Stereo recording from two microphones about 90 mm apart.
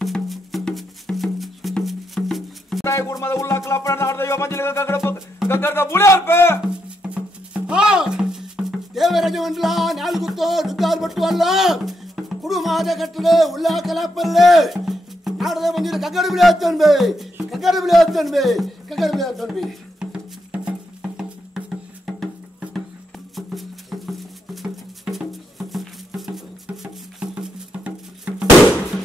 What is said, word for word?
गुड़मदा उल्ला क्लापड़ा नार दे यो मंजिल का गगड़ गगड़ का बुले पे हां देवराज मंडला नालुगुतो नुद्दाल बट्टु अल्ल कुडुमाद कट्टले उल्ला क्लापल्ले नार दे मंजिल गगड़ बुले अतन बे गगड़ बुले अतन बे गगड़ बुले अतन बे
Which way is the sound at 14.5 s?
Centre (ahead or behind).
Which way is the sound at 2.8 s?
30° left (ahead or behind).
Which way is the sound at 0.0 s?
Centre (ahead or behind).